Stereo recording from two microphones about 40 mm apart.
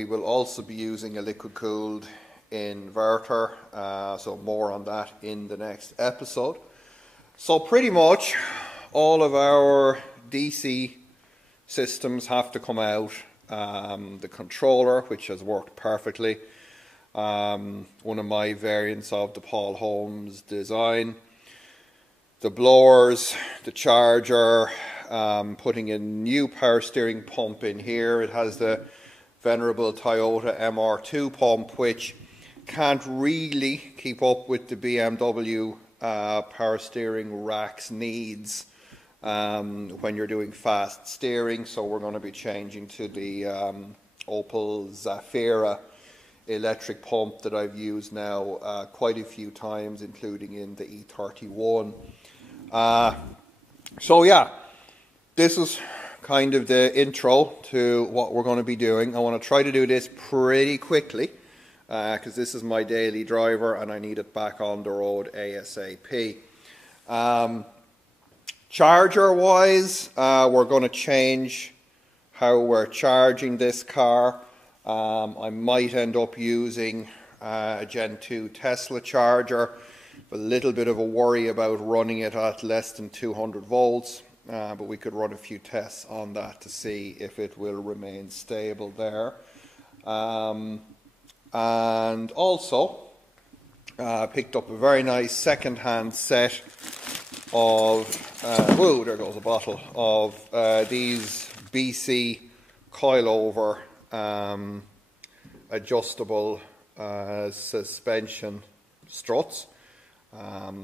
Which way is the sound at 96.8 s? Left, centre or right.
Centre.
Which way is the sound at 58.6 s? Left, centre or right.
Left.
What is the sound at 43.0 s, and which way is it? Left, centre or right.
Speech, centre.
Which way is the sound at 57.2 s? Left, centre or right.
Left.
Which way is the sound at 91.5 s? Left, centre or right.
Centre.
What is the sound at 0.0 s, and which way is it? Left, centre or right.
Speech, centre.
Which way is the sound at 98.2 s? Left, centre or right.
Left.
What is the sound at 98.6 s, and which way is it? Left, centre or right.
Speech, left.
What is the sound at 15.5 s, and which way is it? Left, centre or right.
Speech, centre.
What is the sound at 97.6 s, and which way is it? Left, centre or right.
Speech, left.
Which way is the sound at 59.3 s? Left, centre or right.
Centre.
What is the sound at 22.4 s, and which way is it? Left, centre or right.
Speech, centre.